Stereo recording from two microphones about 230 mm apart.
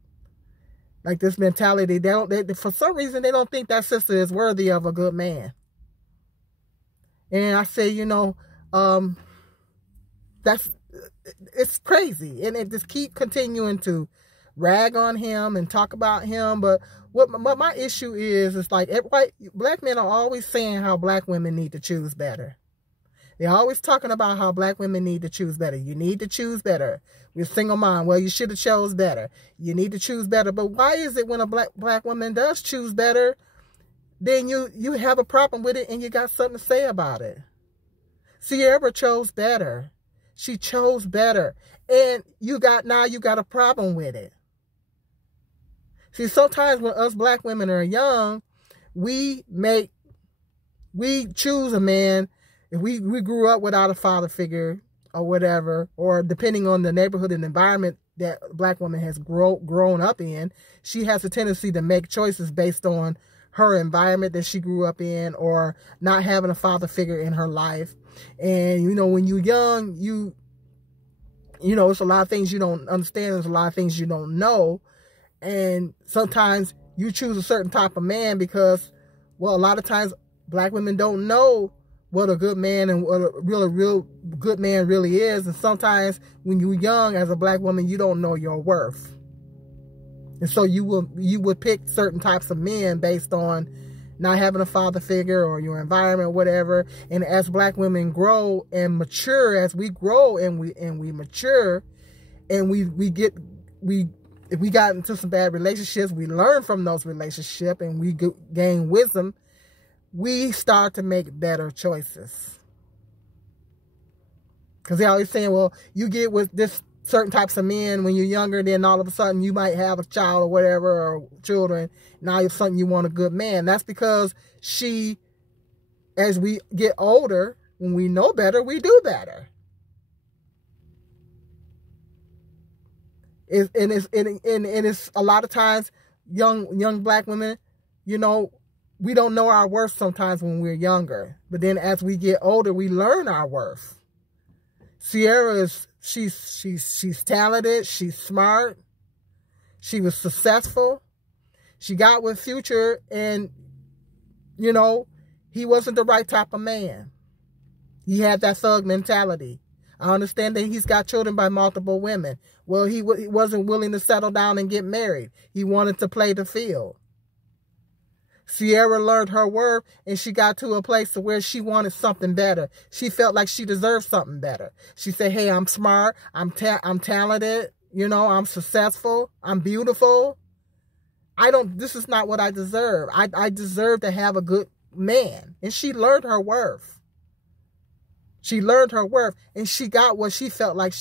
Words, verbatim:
Like this mentality, they don't, they, for some reason, they don't think that sister is worthy of a good man. And I say, you know, um, that's, it's crazy. And it just keep continuing to rag on him and talk about him. But what, what my issue is, is like, white, black men are always saying how black women need to choose better. They're always talking about how black women need to choose better. You need to choose better. We're single mom. Well, you should have chose better. You need to choose better. But why is it when a black black woman does choose better, then you, you have a problem with it and you got something to say about it? Sierra chose better. She chose better. And you got now you got a problem with it. See, sometimes when us black women are young, we make, we choose a man. If we, we grew up without a father figure or whatever, or depending on the neighborhood and environment that a black woman has grow, grown up in, she has a tendency to make choices based on her environment that she grew up in or not having a father figure in her life. And, you know, when you're young, you, you know, it's a lot of things you don't understand. There's a lot of things you don't know. And sometimes you choose a certain type of man because, well, a lot of times black women don't know what a good man and what a real, a real good man really is. And sometimes when you're young as a black woman, you don't know your worth. And so you will, you would pick certain types of men based on not having a father figure or your environment, whatever. And as black women grow and mature, as we grow and we, and we mature and we, we get, we, if we got into some bad relationships, we learn from those relationships and we gain wisdom. We start to make better choices. Because they're always saying, well, you get with this certain types of men when you're younger, then all of a sudden you might have a child or whatever, or children. Now you're something you want a good man. That's because she, as we get older, when we know better, we do better. It, and, it's, and, and, and it's a lot of times young, young black women, you know, we don't know our worth sometimes when we're younger. But then as we get older, we learn our worth. Sierra is, she's, she's, she's talented. She's smart. She was successful. She got with Future and, you know, he wasn't the right type of man. He had that thug mentality. I understand that he's got children by multiple women. Well, he, he wasn't willing to settle down and get married. He wanted to play the field. Sierra learned her worth and she got to a place to where she wanted something better. She felt like she deserved something better. She said, hey, I'm smart. I'm, ta I'm talented. You know, I'm successful. I'm beautiful. I don't, this is not what I deserve. I, I deserve to have a good man. And she learned her worth. She learned her worth and she got what she felt like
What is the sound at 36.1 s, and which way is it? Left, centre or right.
Speech, left.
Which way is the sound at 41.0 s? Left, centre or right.
Right.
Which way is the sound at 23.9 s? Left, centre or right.
Centre.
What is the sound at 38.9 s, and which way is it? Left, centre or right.
Speech, centre.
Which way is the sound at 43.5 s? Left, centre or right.
Left.